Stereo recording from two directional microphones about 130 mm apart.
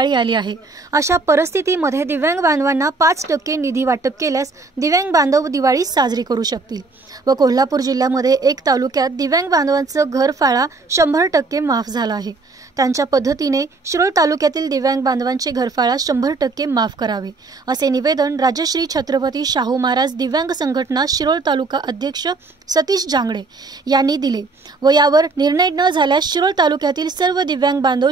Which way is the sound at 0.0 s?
35° right (ahead or behind).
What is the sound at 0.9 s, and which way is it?
Speech, 20° right (ahead or behind).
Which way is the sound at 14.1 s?
25° right (ahead or behind).